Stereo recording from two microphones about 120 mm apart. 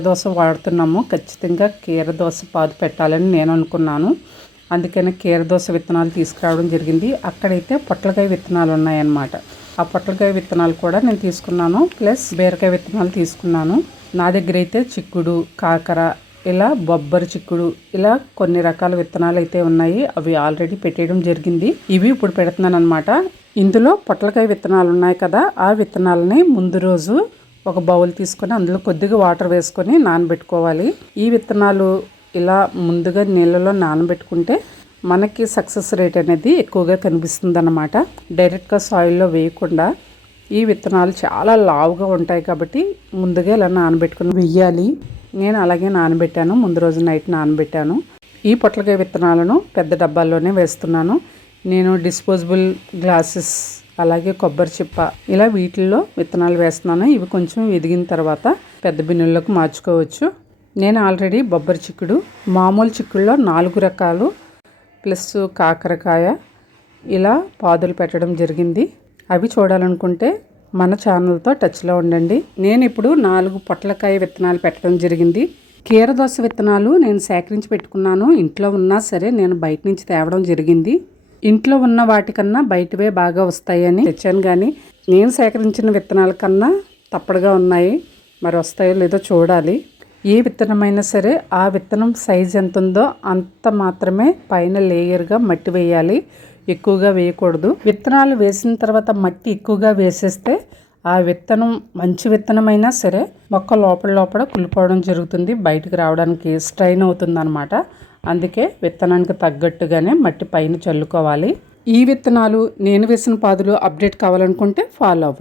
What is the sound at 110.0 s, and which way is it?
A woman's voice, 35° left (ahead or behind).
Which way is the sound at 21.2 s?
80° left.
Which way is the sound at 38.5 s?
25° left (ahead or behind).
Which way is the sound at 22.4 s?
25° left (ahead or behind).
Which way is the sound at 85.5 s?
35° left (ahead or behind).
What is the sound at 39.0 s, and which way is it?
Speech, 40° left (ahead or behind).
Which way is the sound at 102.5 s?
30° left (ahead or behind).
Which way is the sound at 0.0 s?
25° left (ahead or behind).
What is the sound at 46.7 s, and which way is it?
Speech, 30° left (ahead or behind).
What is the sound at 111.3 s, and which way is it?
Speech, 60° left (ahead or behind).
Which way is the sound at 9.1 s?
30° left (ahead or behind).